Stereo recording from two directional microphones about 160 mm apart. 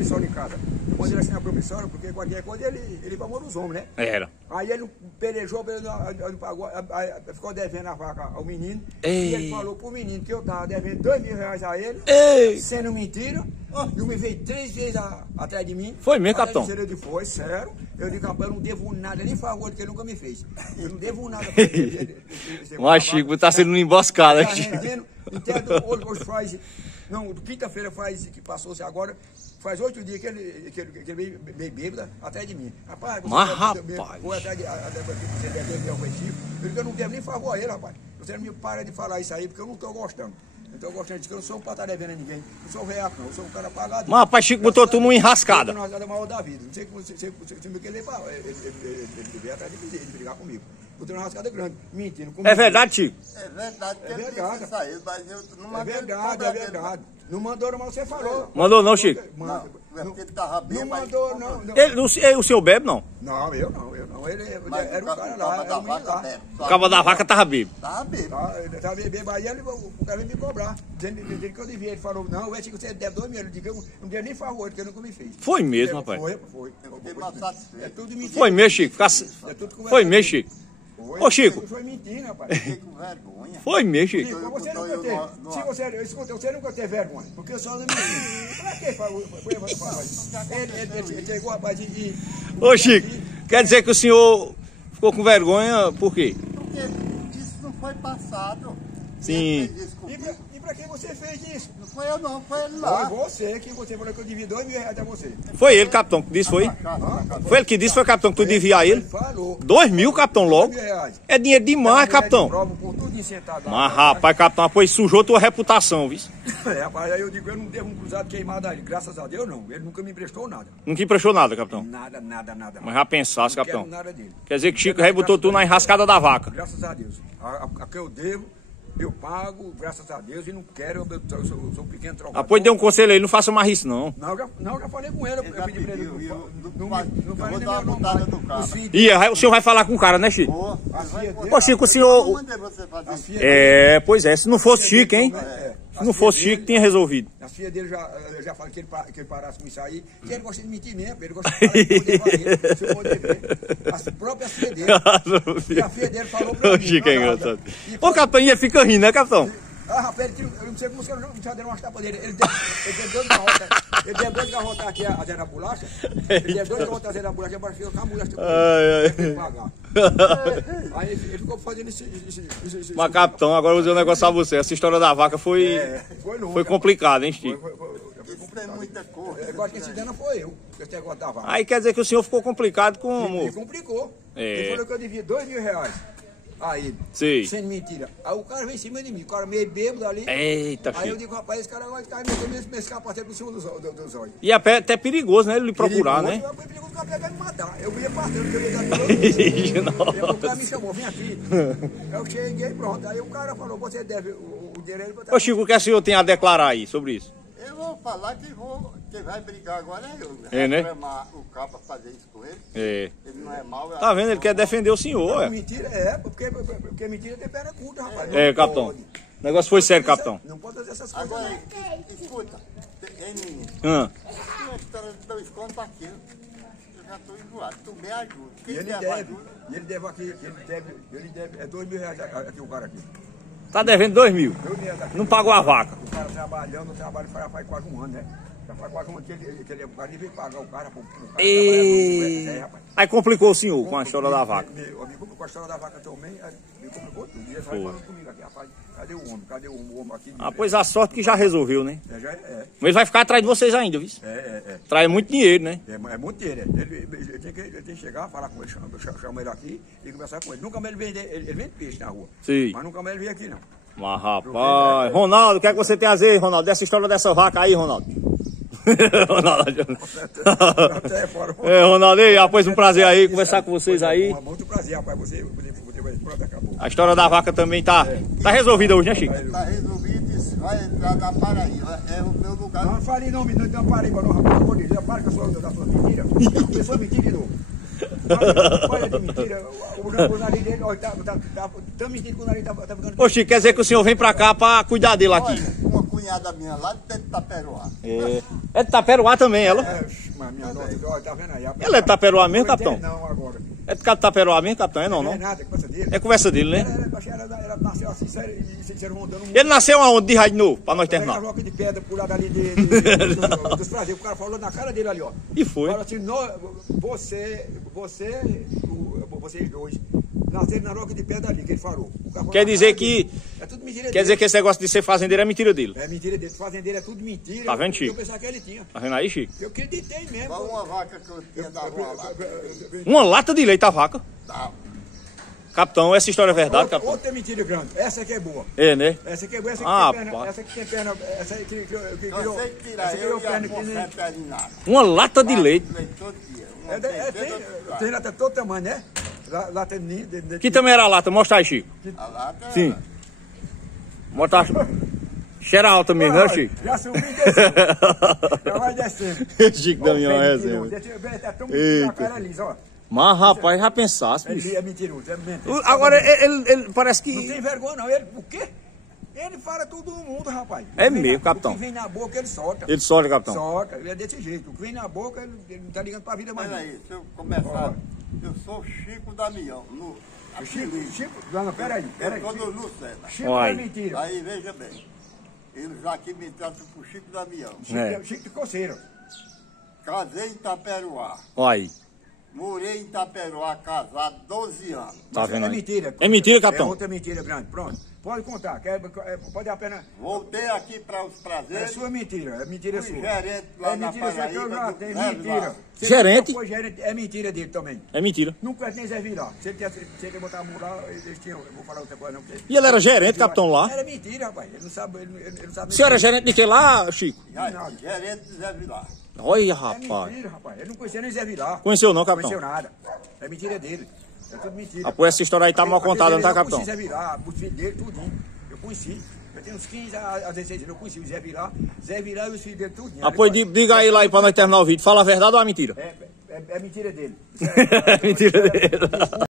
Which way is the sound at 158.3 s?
10° left (ahead or behind).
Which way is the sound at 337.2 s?
25° right (ahead or behind).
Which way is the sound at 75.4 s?
Centre (ahead or behind).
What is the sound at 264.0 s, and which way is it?
Speech, 10° right (ahead or behind).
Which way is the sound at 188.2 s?
45° right (ahead or behind).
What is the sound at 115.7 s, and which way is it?
A man's voice, centre (ahead or behind).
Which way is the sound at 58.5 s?
10° left (ahead or behind).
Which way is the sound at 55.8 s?
25° right (ahead or behind).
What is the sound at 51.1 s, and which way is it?
A man's voice, 20° right (ahead or behind).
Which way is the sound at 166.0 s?
Centre (ahead or behind).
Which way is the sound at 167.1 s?
20° right (ahead or behind).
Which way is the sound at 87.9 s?
5° right (ahead or behind).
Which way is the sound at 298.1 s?
10° left (ahead or behind).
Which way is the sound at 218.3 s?
5° right (ahead or behind).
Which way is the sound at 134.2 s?
30° right (ahead or behind).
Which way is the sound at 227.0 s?
10° left (ahead or behind).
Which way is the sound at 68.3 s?
25° right (ahead or behind).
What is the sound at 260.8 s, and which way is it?
A man's voice, 45° right (ahead or behind).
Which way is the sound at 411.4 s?
20° right (ahead or behind).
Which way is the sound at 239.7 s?
25° right (ahead or behind).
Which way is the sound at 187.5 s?
25° right (ahead or behind).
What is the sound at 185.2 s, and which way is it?
A man's voice, 25° right (ahead or behind).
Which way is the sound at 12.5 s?
20° right (ahead or behind).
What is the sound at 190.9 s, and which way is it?
Speech, 40° right (ahead or behind).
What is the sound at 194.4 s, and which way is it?
A man's voice, 5° right (ahead or behind).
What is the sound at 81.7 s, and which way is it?
A man's voice, 25° right (ahead or behind).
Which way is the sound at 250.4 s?
10° right (ahead or behind).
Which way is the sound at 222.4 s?
30° left (ahead or behind).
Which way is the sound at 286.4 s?
5° right (ahead or behind).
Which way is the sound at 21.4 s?
10° right (ahead or behind).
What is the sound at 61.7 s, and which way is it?
A man's voice, 15° left (ahead or behind).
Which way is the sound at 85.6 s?
25° right (ahead or behind).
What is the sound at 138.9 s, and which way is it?
Speech, centre (ahead or behind).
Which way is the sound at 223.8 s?
10° right (ahead or behind).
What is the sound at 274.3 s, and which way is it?
A man's voice, 20° right (ahead or behind).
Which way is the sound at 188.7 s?
25° right (ahead or behind).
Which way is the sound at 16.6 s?
20° right (ahead or behind).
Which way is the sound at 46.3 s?
15° right (ahead or behind).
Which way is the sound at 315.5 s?
5° right (ahead or behind).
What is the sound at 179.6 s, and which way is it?
Speech, 40° right (ahead or behind).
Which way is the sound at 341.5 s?
35° right (ahead or behind).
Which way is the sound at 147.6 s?
25° right (ahead or behind).